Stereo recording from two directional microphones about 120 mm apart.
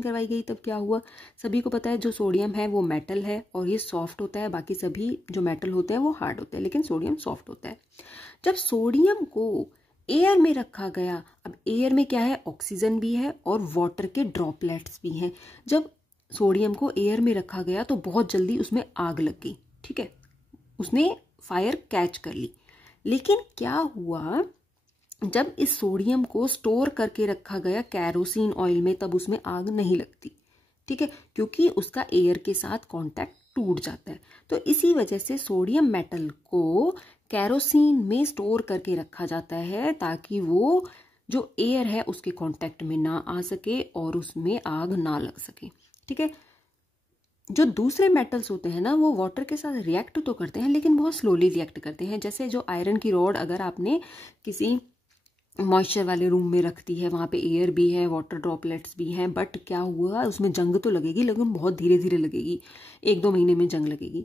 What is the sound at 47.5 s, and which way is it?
Speech, 25° left (ahead or behind).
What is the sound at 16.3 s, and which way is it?
Speech, 10° left (ahead or behind).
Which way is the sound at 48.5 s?
15° left (ahead or behind).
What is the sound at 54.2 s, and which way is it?
Speech, 20° left (ahead or behind).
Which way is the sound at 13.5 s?
20° left (ahead or behind).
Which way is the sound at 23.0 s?
20° left (ahead or behind).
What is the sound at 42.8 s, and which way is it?
Speech, 10° left (ahead or behind).